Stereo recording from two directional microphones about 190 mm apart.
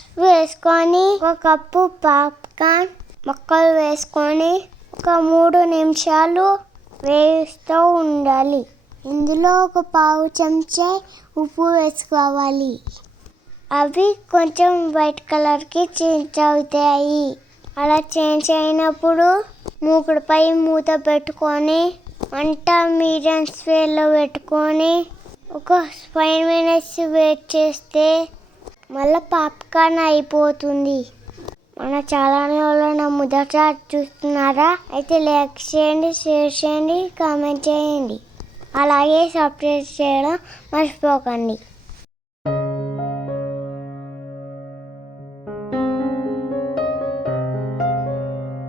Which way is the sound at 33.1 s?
5° right (ahead or behind).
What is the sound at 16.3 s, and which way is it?
A child's voice, 5° left (ahead or behind).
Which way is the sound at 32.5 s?
5° right (ahead or behind).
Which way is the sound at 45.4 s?
Centre (ahead or behind).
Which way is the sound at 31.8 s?
5° right (ahead or behind).